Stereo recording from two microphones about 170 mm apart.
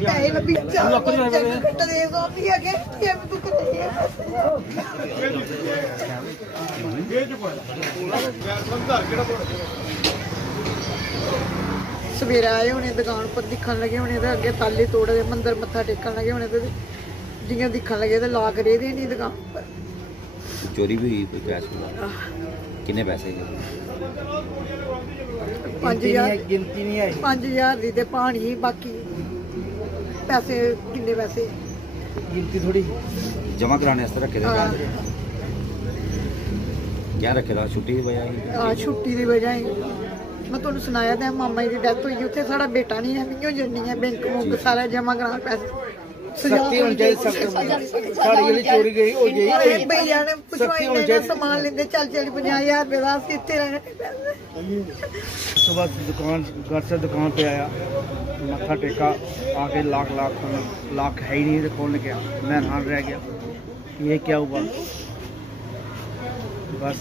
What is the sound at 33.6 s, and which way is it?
Speech, 60° left (ahead or behind).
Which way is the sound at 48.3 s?
10° right (ahead or behind).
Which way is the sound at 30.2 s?
10° left (ahead or behind).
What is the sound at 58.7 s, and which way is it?
Speech, 5° right (ahead or behind).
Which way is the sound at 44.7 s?
5° left (ahead or behind).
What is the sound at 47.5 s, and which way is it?
Speech, 35° right (ahead or behind).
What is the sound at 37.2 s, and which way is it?
Speech, 70° left (ahead or behind).